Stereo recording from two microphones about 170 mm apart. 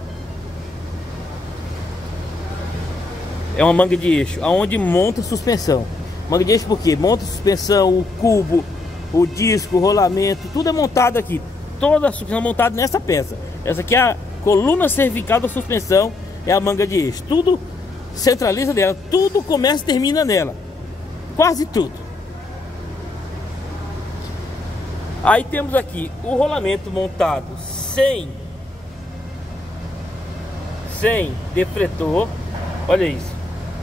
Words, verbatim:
É uma manga de eixo, aonde monta suspensão. Manga de eixo por quê? Monta suspensão, o cubo, o disco, o rolamento, tudo é montado aqui. Toda a suspensão é montada nessa peça. Essa aqui é a coluna cervical da suspensão, é a manga de eixo. Tudo centraliza nela, tudo começa e termina nela. Quase tudo. Aí temos aqui o rolamento montado sem, sem defletor. Olha isso.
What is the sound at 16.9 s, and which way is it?
Speech, 25° left (ahead or behind).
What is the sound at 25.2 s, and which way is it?
Speech, 10° left (ahead or behind).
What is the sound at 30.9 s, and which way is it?
Speech, 10° left (ahead or behind).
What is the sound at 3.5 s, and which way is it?
Speech, 5° left (ahead or behind).